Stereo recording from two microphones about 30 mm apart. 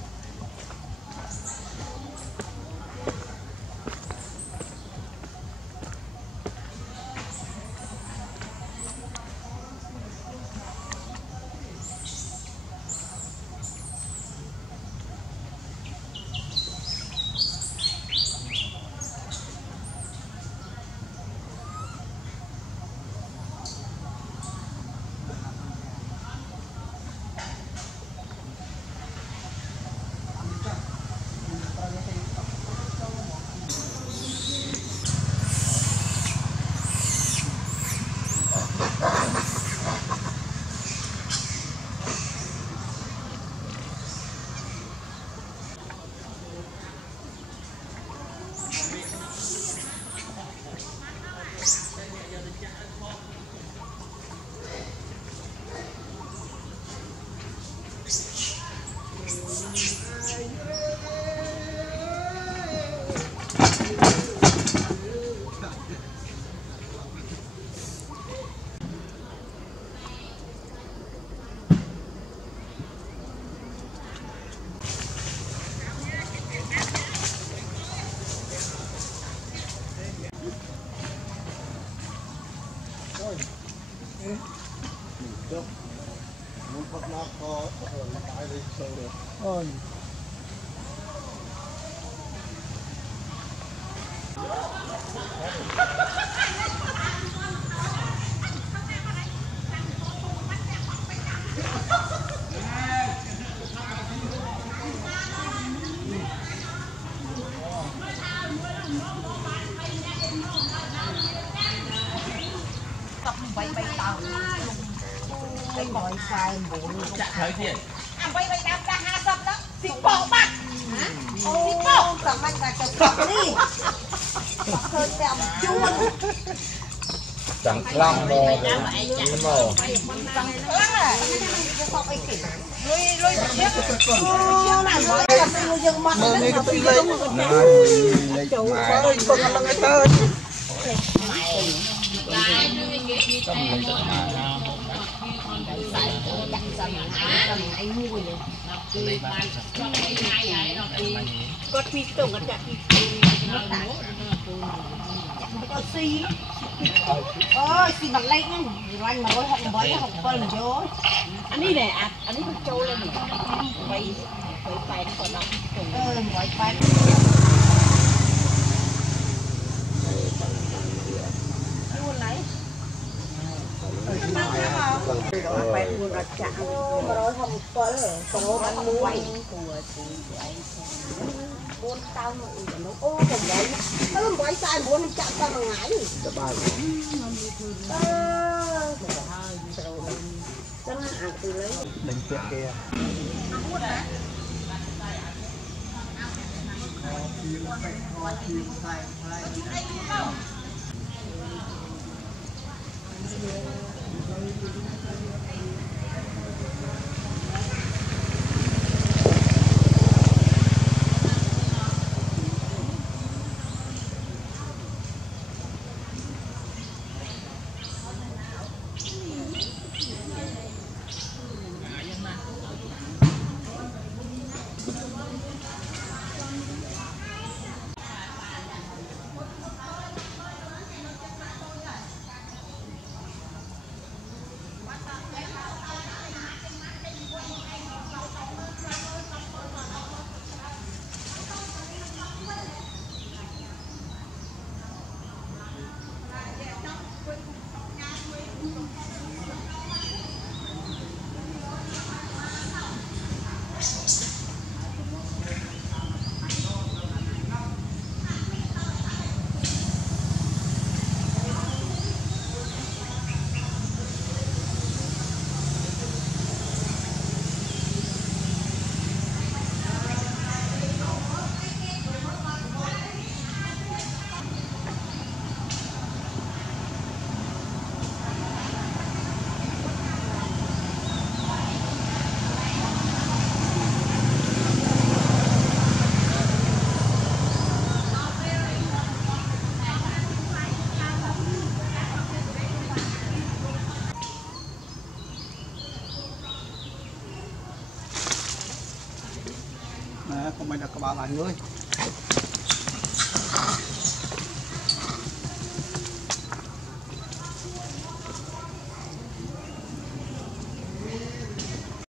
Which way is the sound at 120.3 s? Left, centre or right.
Left.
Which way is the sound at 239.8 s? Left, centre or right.
Centre.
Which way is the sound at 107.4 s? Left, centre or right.
Centre.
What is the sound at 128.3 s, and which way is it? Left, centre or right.
Speech, left.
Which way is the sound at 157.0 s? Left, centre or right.
Left.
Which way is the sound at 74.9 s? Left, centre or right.
Centre.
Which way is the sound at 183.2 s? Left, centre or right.
Centre.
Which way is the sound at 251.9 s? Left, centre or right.
Centre.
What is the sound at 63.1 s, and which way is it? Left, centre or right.
Vehicle, centre.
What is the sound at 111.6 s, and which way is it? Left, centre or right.
Bird, centre.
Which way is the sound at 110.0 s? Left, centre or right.
Centre.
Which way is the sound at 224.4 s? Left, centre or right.
Centre.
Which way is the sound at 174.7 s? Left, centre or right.
Centre.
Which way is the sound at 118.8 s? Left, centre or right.
Left.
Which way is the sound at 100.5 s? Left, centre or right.
Centre.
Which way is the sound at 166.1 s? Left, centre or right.
Left.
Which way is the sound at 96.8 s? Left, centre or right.
Centre.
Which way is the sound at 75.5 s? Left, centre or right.
Centre.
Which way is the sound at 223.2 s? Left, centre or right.
Centre.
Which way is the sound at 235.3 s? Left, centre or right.
Centre.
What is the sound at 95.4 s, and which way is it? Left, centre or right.
Speech, centre.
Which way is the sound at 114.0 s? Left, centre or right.
Centre.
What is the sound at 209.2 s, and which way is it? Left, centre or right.
Vehicle, right.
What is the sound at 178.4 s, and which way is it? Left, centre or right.
Speech, centre.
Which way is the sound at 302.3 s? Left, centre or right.
Centre.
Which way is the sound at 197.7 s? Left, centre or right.
Centre.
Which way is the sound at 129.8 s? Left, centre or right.
Left.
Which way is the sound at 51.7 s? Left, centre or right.
Centre.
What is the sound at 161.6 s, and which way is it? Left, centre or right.
Speech, left.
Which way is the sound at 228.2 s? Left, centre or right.
Centre.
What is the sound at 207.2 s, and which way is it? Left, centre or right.
Vehicle, right.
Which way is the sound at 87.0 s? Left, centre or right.
Centre.